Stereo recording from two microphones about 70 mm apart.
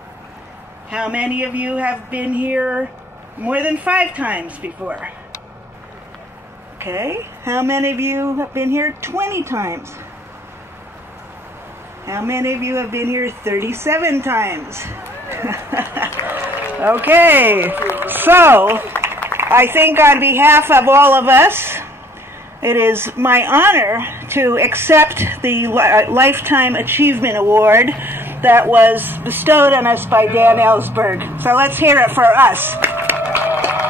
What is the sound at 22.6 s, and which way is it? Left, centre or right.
Speech, right.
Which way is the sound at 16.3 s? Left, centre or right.
Right.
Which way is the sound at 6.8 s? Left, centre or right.
Right.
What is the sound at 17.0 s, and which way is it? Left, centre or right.
Speech, right.